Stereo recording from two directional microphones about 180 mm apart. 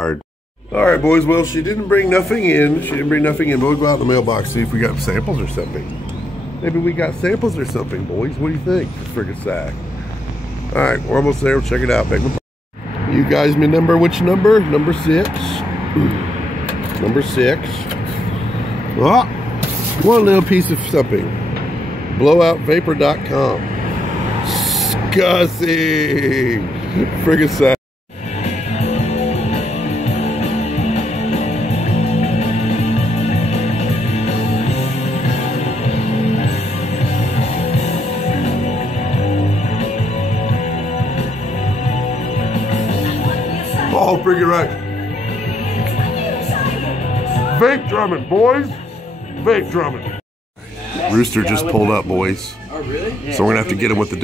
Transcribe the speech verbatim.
hard. All right, boys. Well, she didn't bring nothing in. She didn't bring nothing in. We'll go out in the mailbox, see if we got samples or something. Maybe we got samples or something, boys. What do you think? This friggin' sack. All right, we're almost there. We'll check it out. You guys remember which number? Number six. Number six. Oh, one little piece of something. blowout vapor dot com. Disgusting. Friggin' sack. Oh, freaking right. Vape drumming, boys. Vape drumming. Rooster just pulled up, boys. Oh, really? So we're gonna have to get him with the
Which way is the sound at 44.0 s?
Centre (ahead or behind).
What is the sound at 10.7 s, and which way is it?
Speech, 10° left (ahead or behind).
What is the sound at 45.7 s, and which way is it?
Music, 45° left (ahead or behind).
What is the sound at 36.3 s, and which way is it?
Music, 40° left (ahead or behind).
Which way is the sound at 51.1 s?
5° left (ahead or behind).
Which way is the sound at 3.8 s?
20° left (ahead or behind).